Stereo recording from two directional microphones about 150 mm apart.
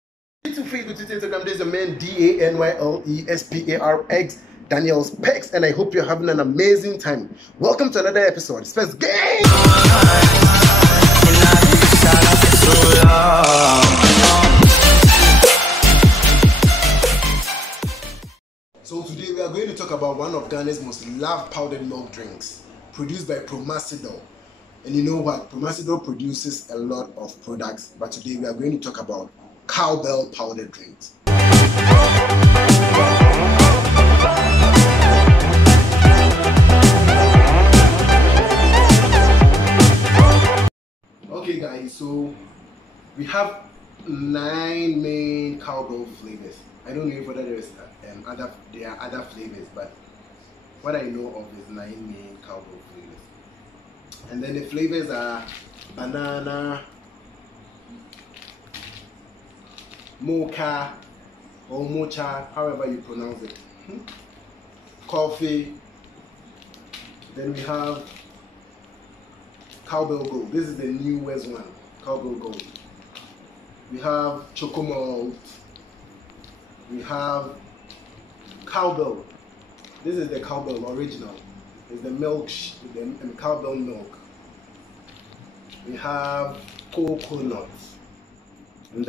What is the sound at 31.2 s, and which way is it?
Music, centre (ahead or behind).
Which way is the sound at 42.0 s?
15° left (ahead or behind).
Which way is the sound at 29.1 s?
5° right (ahead or behind).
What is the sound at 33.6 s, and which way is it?
Music, centre (ahead or behind).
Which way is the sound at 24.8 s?
5° right (ahead or behind).